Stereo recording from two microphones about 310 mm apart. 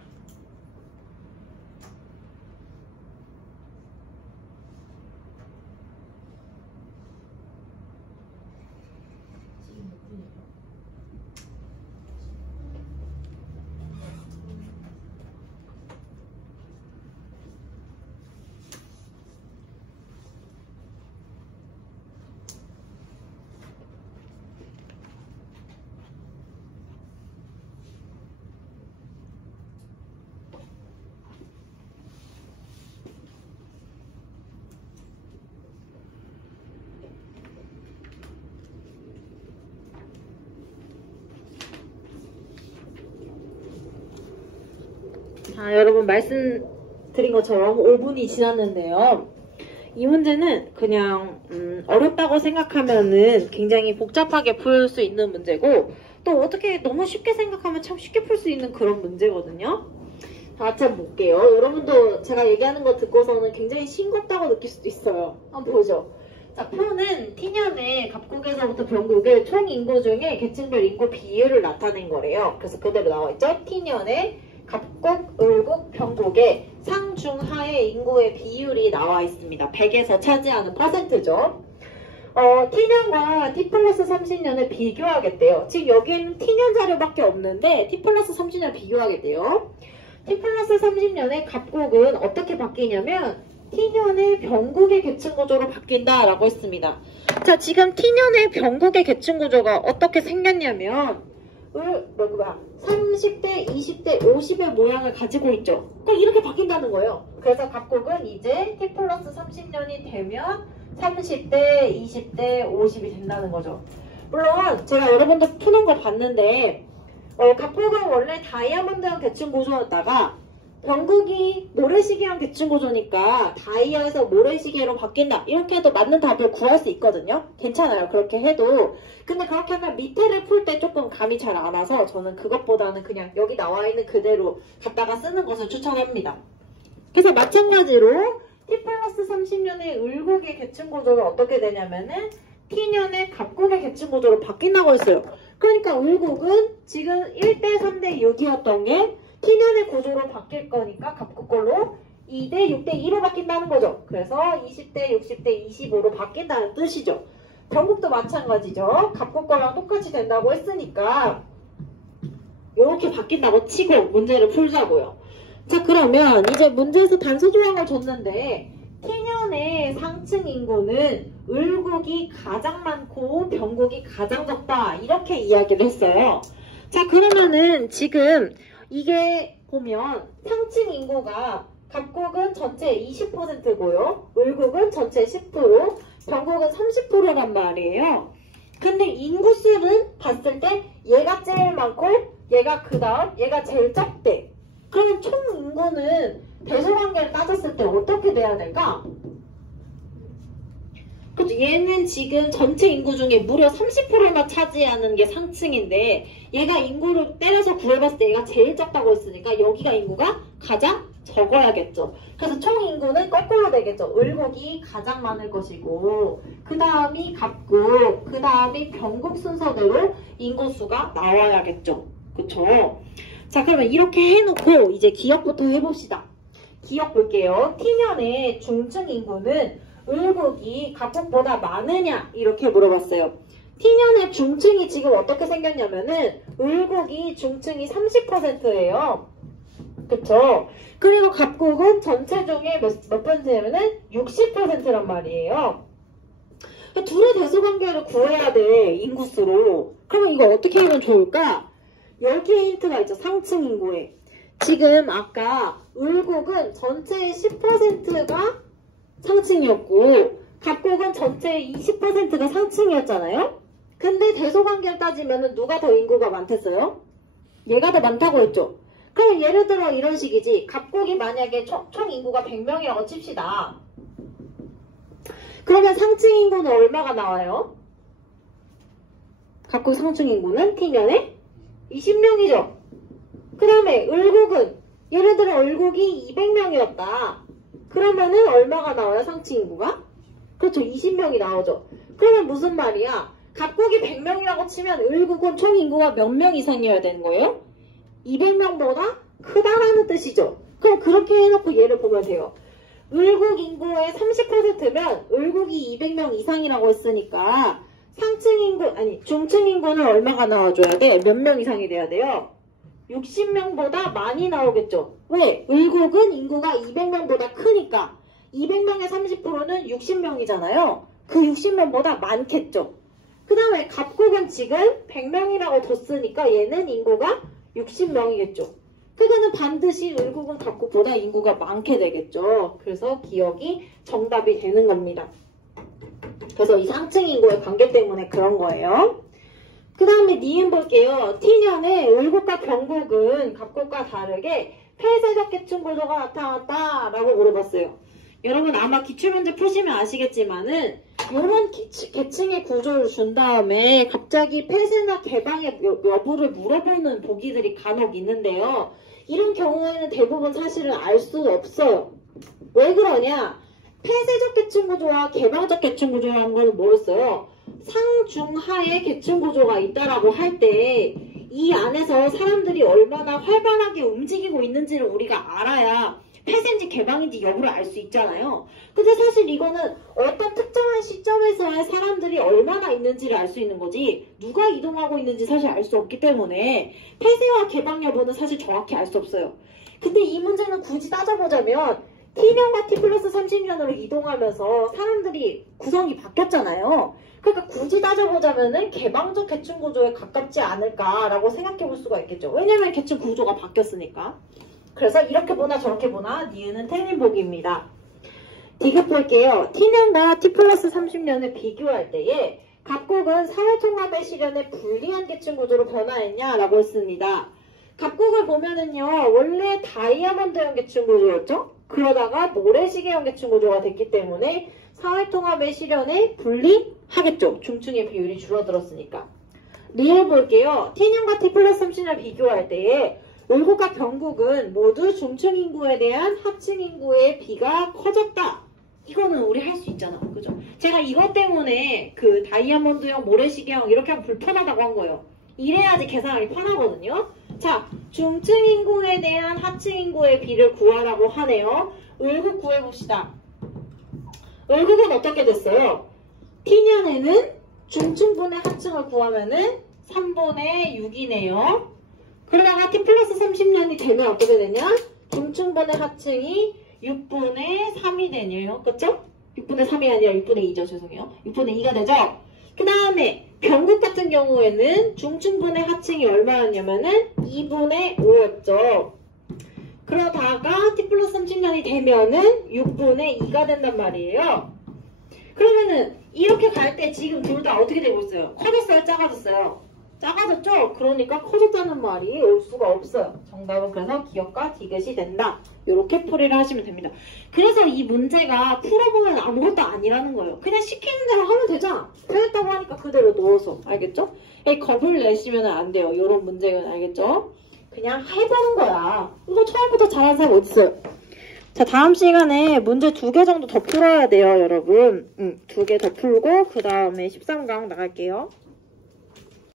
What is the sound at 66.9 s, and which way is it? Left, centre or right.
Speech, centre.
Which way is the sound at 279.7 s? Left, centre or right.
Centre.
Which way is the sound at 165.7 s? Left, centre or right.
Centre.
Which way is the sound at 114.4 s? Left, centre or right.
Centre.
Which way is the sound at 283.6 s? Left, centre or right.
Centre.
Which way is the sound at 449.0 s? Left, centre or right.
Centre.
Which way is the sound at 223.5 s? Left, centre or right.
Centre.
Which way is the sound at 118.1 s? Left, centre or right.
Centre.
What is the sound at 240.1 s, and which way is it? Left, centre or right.
A woman's voice, centre.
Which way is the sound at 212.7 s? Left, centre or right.
Centre.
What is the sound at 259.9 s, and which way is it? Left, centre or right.
A child's voice, centre.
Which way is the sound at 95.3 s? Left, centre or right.
Centre.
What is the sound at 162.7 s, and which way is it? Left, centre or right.
A woman's voice, centre.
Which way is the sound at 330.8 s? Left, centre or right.
Centre.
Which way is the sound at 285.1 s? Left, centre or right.
Centre.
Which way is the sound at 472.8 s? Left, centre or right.
Centre.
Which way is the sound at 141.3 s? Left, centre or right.
Centre.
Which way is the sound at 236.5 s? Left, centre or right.
Centre.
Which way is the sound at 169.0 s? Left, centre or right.
Centre.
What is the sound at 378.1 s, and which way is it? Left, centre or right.
A woman's voice, left.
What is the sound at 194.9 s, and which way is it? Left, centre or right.
Speech, centre.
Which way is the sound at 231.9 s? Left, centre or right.
Centre.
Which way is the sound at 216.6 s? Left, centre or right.
Centre.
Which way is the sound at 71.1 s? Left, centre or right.
Centre.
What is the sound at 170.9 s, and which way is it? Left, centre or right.
A man's voice, centre.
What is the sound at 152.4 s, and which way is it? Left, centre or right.
A woman's voice, centre.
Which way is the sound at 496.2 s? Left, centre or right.
Centre.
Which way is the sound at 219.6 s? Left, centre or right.
Centre.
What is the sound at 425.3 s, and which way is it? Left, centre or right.
Speech, centre.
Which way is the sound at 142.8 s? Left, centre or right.
Centre.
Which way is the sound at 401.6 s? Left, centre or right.
Centre.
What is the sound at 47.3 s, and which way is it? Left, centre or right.
A woman's voice, centre.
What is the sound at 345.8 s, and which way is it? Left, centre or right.
A child's voice, centre.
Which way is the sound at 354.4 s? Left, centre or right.
Centre.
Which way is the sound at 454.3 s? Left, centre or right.
Centre.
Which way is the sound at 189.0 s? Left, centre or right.
Centre.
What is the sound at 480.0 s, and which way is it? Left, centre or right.
A woman's voice, left.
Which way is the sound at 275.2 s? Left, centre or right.
Centre.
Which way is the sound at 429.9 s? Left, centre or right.
Centre.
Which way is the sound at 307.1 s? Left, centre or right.
Centre.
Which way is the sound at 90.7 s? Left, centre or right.
Centre.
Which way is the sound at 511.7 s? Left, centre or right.
Centre.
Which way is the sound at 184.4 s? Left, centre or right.
Centre.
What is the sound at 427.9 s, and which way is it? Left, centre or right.
A woman's voice, centre.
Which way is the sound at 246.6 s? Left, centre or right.
Centre.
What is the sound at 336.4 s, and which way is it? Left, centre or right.
A child's voice, centre.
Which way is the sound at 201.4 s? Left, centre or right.
Left.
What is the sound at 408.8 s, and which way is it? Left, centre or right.
Speech, centre.